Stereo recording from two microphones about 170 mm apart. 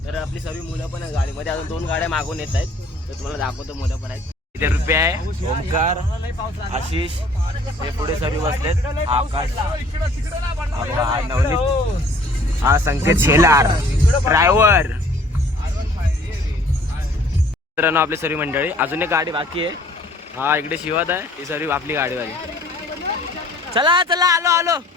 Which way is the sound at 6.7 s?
30° right (ahead or behind).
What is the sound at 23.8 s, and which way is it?
A man's voice, 30° right (ahead or behind).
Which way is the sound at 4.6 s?
15° right (ahead or behind).